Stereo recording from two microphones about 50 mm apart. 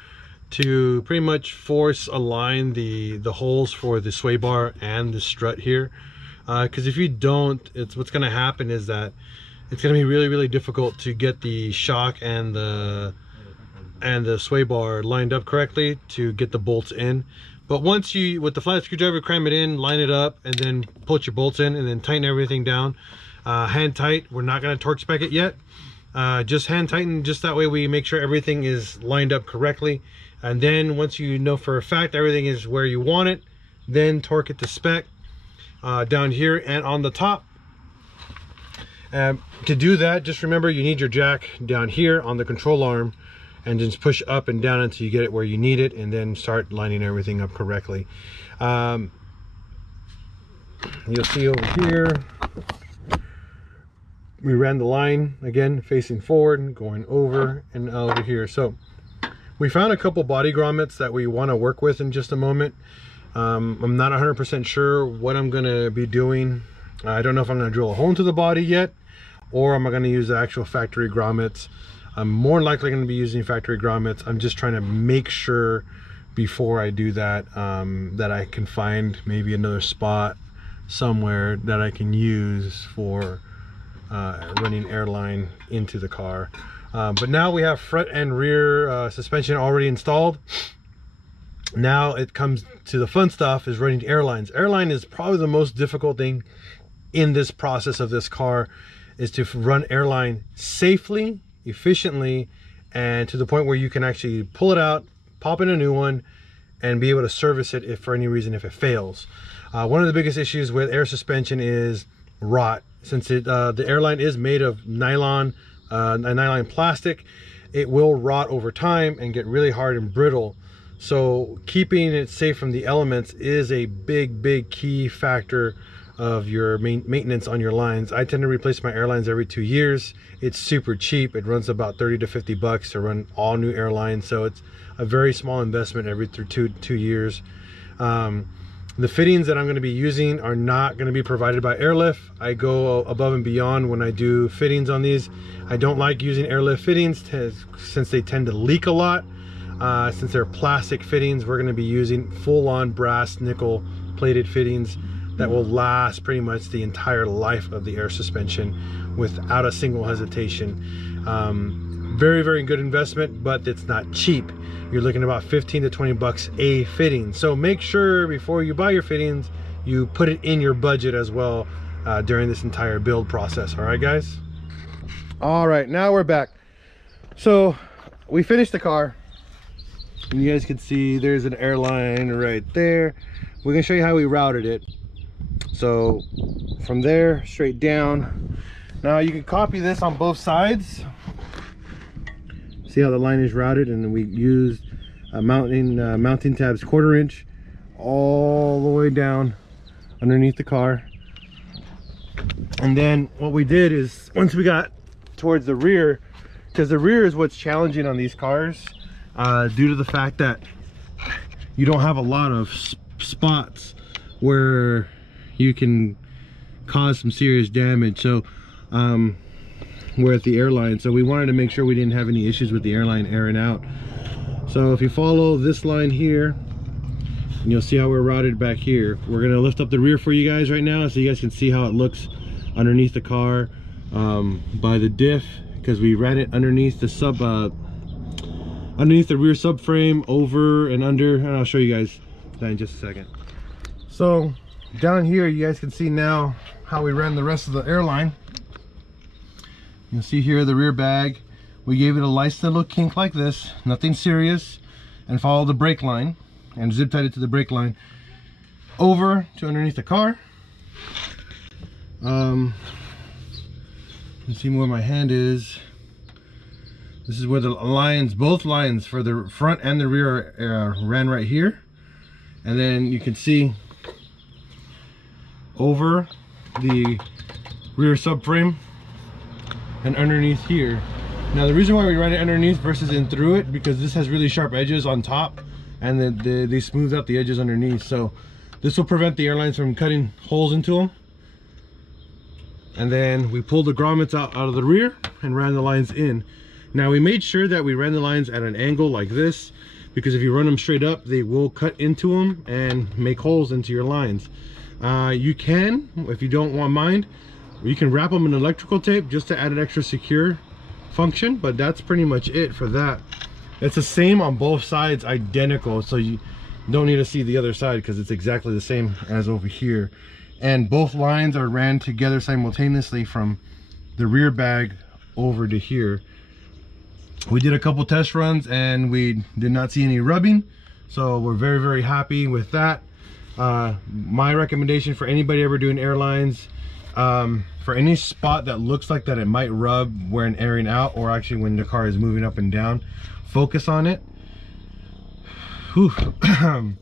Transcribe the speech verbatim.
to pretty much force align the the holes for the sway bar and the strut here, because uh, if you don't, it's what's going to happen is that it's going to be really really difficult to get the shock and the and the sway bar lined up correctly to get the bolts in. But once you, with the flat screwdriver, cram it in, line it up, and then put your bolts in, and then tighten everything down, uh, hand tight. We're not going to torque spec it yet. Uh, just hand tighten, just that way we make sure everything is lined up correctly. And then once you know for a fact everything is where you want it, then torque it to spec uh, down here and on the top. Um, to do that, just remember you need your jack down here on the control arm, and just push up and down until you get it where you need it, and then start lining everything up correctly. Um, you'll see over here, we ran the line again facing forward, going over and over here. So we found a couple body grommets that we want to work with in just a moment. um, I'm not one hundred percent sure what I'm going to be doing. I don't know if I'm going to drill a hole into the body yet, or am I going to use the actual factory grommets. I'm more likely going to be using factory grommets. I'm just trying to make sure before I do that um, that I can find maybe another spot somewhere that I can use for uh, running airline into the car. Um, but now we have front and rear uh, suspension already installed. Now it comes to the fun stuff, is running airlines. Airline is probably the most difficult thing in this process of this car, is to run airline safely, efficiently, and to the point where you can actually pull it out, pop in a new one, and be able to service it if for any reason if it fails. Uh, one of the biggest issues with air suspension is rot. Since it uh, the airline is made of nylon, uh, nylon plastic, it will rot over time and get really hard and brittle. So keeping it safe from the elements is a big, big key factor of your main maintenance on your lines. I tend to replace my airlines every two years. It's super cheap. It runs about thirty to fifty bucks to run all new airlines. So it's a very small investment every through two, two years. Um, the fittings that I'm going to be using are not going to be provided by Airlift. I go above and beyond when I do fittings on these. I don't like using Airlift fittings to, since they tend to leak a lot. Uh, since they're plastic fittings, we're going to be using full-on brass nickel plated fittings that will last pretty much the entire life of the air suspension without a single hesitation. Um, very, very good investment, but it's not cheap. You're looking at about fifteen to twenty bucks a fitting. So make sure before you buy your fittings, you put it in your budget as well uh, during this entire build process. All right, guys? All right, now we're back. So we finished the car. And you guys can see there's an airline right there. We're gonna show you how we routed it. So from there straight down. Now you can copy this on both sides. See how the line is routed, and then we used a mounting uh, mounting tabs quarter inch all the way down underneath the car. And then what we did is, once we got towards the rear, because the rear is what's challenging on these cars, uh, due to the fact that you don't have a lot of sp spots where you can cause some serious damage. So um, we're at the airline, so we wanted to make sure we didn't have any issues with the airline airing out. So if you follow this line here, and you'll see how we're routed back here. We're gonna lift up the rear for you guys right now so you guys can see how it looks underneath the car um, by the diff, because we ran it underneath the sub uh, underneath the rear subframe, over and under, and I'll show you guys that in just a second. So down here you guys can see now how we ran the rest of the airline. You'll see here the rear bag. We gave it a nice little kink like this, nothing serious, and follow the brake line and zip tied it to the brake line over to underneath the car. Um, you see where my hand is. This is where the lines, both lines for the front and the rear uh, ran right here. And then you can see over the rear subframe and underneath here. Now the reason why we ran it underneath versus in through it, because this has really sharp edges on top, and then they, they smooth out the edges underneath. So this will prevent the airlines from cutting holes into them. And then we pulled the grommets out, out of the rear and ran the lines in. Now we made sure that we ran the lines at an angle like this, because if you run them straight up, they will cut into them and make holes into your lines. Uh, you can, if you don't want mind, you can wrap them in electrical tape just to add an extra secure function, but that's pretty much it for that. It's the same on both sides, identical, so you don't need to see the other side because it's exactly the same as over here. And both lines are ran together simultaneously from the rear bag over to here. We did a couple test runs and we did not see any rubbing, so we're very very happy with that. Uh, my recommendation for anybody ever doing airlines, um, for any spot that looks like that it might rub when airing out, or actually when the car is moving up and down, focus on it.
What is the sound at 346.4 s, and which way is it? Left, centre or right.
Speech, right.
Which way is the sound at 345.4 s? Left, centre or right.
Right.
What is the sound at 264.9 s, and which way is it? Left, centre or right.
Speech, centre.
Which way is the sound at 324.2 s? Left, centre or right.
Right.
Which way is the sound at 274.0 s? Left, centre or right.
Right.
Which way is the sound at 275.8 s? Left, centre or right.
Right.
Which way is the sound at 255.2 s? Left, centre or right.
Right.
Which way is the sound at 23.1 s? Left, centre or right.
Centre.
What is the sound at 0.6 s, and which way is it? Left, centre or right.
Speech, centre.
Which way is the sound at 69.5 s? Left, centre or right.
Centre.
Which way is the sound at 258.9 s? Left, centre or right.
Right.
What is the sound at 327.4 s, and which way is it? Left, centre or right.
Speech, right.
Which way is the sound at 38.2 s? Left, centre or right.
Right.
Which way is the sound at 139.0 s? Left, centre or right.
Right.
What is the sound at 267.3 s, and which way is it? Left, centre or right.
Speech, right.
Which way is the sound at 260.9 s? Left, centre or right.
Right.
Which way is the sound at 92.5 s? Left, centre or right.
Right.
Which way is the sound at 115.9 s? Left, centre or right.
Right.